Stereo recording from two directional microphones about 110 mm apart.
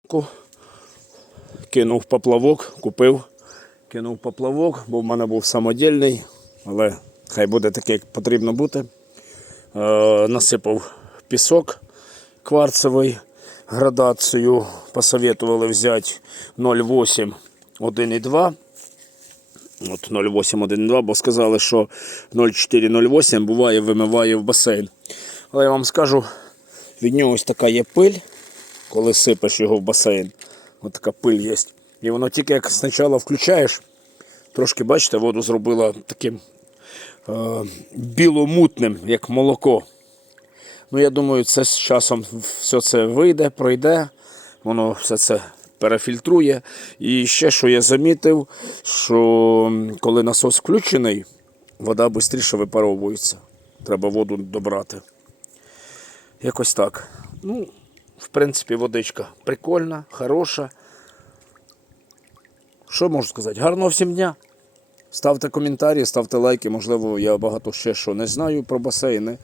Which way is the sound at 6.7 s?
25° left (ahead or behind).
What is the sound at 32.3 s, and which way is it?
Speech, 35° left (ahead or behind).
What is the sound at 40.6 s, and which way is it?
Speech, 50° left (ahead or behind).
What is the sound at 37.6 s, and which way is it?
A man's voice, 80° left.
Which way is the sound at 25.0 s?
55° left (ahead or behind).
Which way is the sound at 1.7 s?
5° left (ahead or behind).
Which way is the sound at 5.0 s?
20° left (ahead or behind).